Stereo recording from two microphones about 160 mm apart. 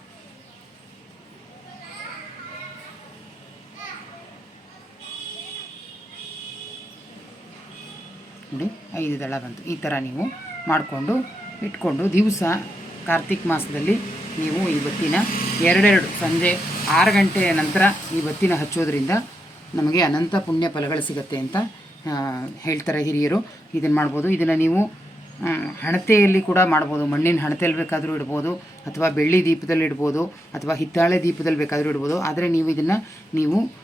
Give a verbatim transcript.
ನೋಡಿ ಐದು ದಳ ಬಂತು. ಈ ಥರ ನೀವು ಮಾಡಿಕೊಂಡು ಇಟ್ಕೊಂಡು ದಿವಸ ಕಾರ್ತಿಕ್ ಮಾಸದಲ್ಲಿ ನೀವು ಈ ಬತ್ತಿನ ಎರಡೆರಡು ಸಂಜೆ ಆರು ಗಂಟೆಯ ನಂತರ ಈ ಬತ್ತಿನ ಹಚ್ಚೋದ್ರಿಂದ ನಮಗೆ ಅನಂತ ಪುಣ್ಯ ಫಲಗಳು ಸಿಗುತ್ತೆ ಅಂತ ಹೇಳ್ತಾರೆ ಹಿರಿಯರು. ಇದನ್ನು ಮಾಡ್ಬೋದು. ಇದನ್ನು ನೀವು ಹಣತೆಯಲ್ಲಿ ಕೂಡ ಮಾಡ್ಬೋದು. ಮಣ್ಣಿನ ಹಣತೆಯಲ್ಲಿ ಬೇಕಾದರೂ ಇಡ್ಬೋದು, ಅಥವಾ ಬೆಳ್ಳಿ ದೀಪದಲ್ಲಿ ಇಡ್ಬೋದು, ಅಥವಾ ಹಿತ್ತಾಳೆ ದೀಪದಲ್ಲಿ ಬೇಕಾದರೂ ಇಡ್ಬೋದು. ಆದರೆ ನೀವು ಇದನ್ನು ನೀವು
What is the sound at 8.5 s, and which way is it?
Speech, 15° left (ahead or behind).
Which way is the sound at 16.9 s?
Centre (ahead or behind).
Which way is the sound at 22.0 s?
20° left (ahead or behind).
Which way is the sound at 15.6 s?
5° left (ahead or behind).